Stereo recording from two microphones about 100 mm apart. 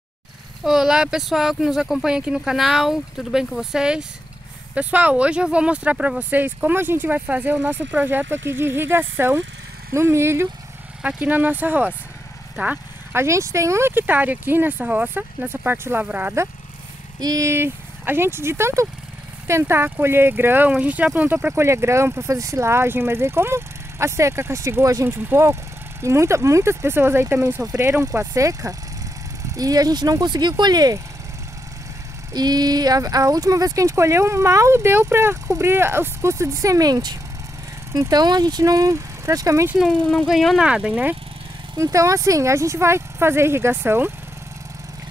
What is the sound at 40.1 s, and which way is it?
Speech, centre (ahead or behind).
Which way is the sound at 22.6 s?
25° right (ahead or behind).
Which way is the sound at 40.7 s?
10° right (ahead or behind).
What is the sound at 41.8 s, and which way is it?
Speech, 30° right (ahead or behind).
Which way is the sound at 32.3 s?
40° right (ahead or behind).